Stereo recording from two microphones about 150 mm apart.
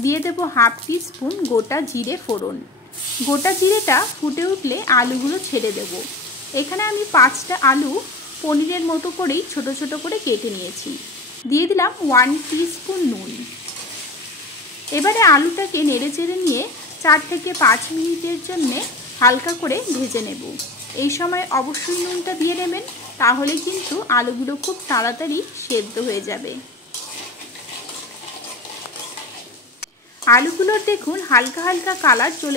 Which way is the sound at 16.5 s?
20° left (ahead or behind).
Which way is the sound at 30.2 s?
20° left (ahead or behind).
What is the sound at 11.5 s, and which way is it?
Speech, 20° left (ahead or behind).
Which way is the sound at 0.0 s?
20° left (ahead or behind).